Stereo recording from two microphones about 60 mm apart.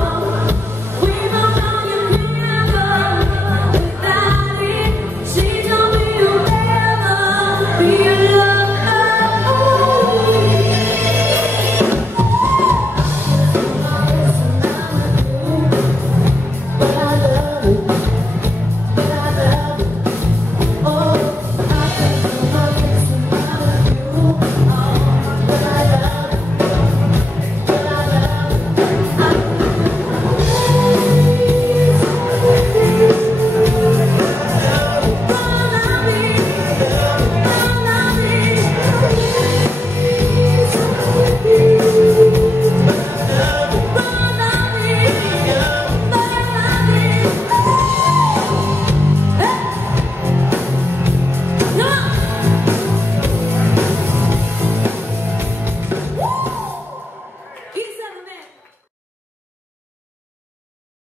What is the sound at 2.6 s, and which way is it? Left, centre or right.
Music, right.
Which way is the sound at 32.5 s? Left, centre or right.
Right.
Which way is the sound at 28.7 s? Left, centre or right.
Right.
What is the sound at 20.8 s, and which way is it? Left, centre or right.
Music, right.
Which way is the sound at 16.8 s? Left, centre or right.
Right.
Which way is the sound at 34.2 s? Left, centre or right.
Right.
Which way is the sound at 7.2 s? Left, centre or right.
Right.